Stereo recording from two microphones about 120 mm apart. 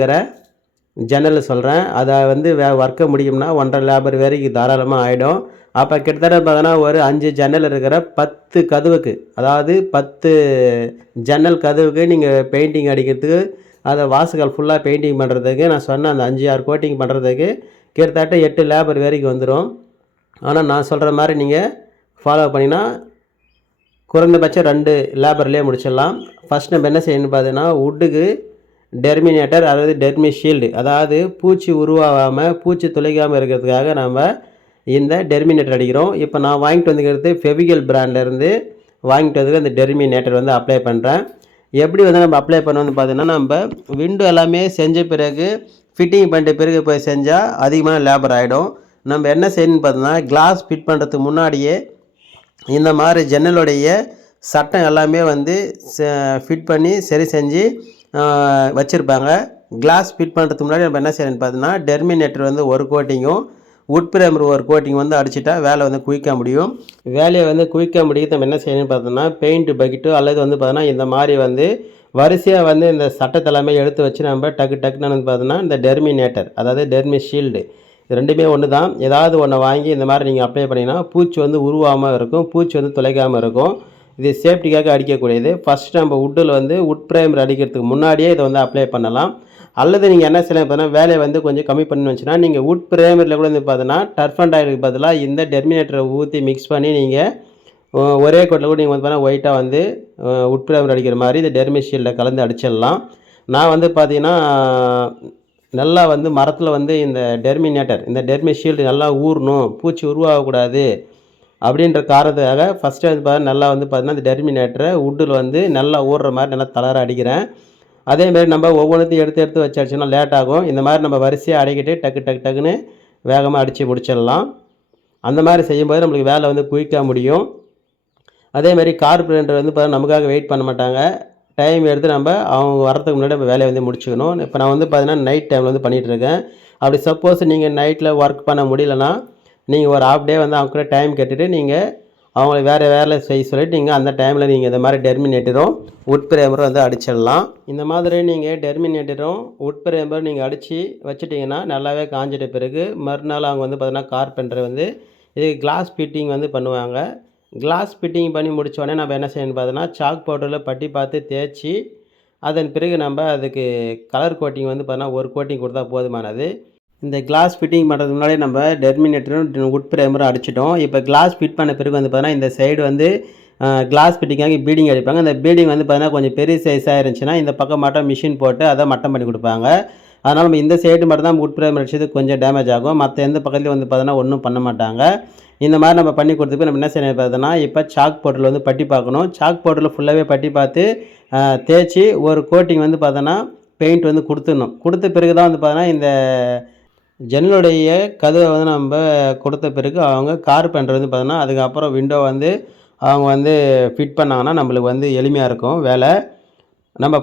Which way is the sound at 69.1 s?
20° left (ahead or behind).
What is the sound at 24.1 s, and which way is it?
A man's voice, 25° left (ahead or behind).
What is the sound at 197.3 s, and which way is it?
A man's voice, 25° left (ahead or behind).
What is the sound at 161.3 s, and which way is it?
Speech, 15° left (ahead or behind).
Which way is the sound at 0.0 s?
20° left (ahead or behind).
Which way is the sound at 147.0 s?
20° left (ahead or behind).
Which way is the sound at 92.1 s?
20° left (ahead or behind).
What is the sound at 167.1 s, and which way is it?
Speech, 35° left (ahead or behind).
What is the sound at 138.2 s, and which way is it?
Speech, 20° left (ahead or behind).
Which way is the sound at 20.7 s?
25° left (ahead or behind).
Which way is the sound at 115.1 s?
15° left (ahead or behind).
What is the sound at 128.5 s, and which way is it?
A man's voice, 20° left (ahead or behind).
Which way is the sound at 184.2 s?
5° left (ahead or behind).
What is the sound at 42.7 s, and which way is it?
Speech, 5° left (ahead or behind).